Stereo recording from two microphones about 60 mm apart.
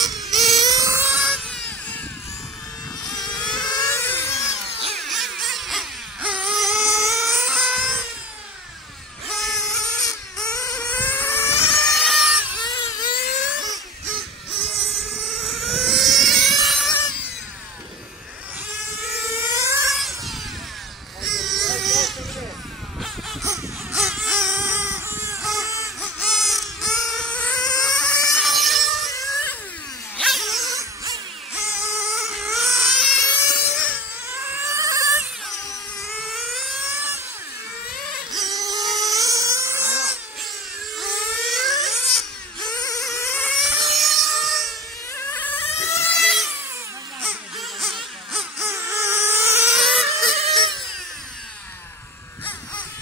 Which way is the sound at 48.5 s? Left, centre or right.
Right.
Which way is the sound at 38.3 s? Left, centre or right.
Centre.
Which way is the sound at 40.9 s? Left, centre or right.
Centre.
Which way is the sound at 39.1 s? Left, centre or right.
Right.